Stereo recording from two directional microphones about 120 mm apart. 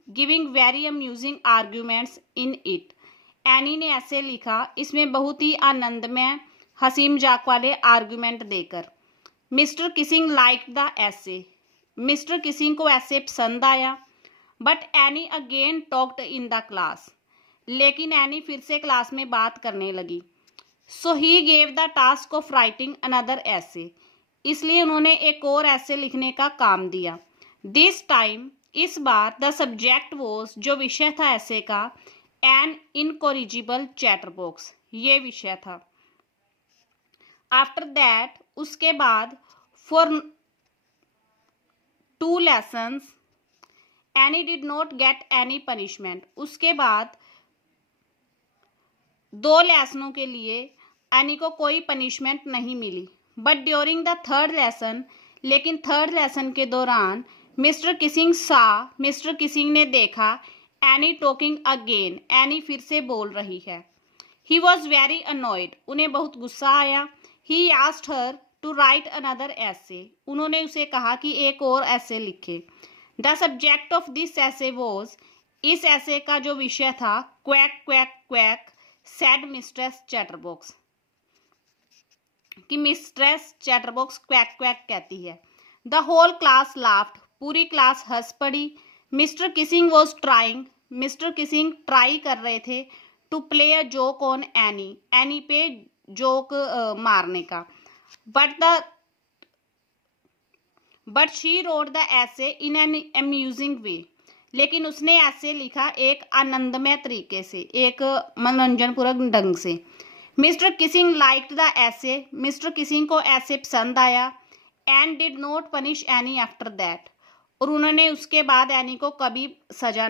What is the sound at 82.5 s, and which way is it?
Speech, 35° left (ahead or behind).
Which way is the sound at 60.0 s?
40° left (ahead or behind).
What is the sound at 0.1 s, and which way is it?
Speech, 35° left (ahead or behind).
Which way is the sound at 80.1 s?
40° left (ahead or behind).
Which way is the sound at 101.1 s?
35° left (ahead or behind).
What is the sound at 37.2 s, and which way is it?
A woman's voice, 30° left (ahead or behind).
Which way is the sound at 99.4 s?
35° left (ahead or behind).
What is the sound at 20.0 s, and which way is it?
Speech, 35° left (ahead or behind).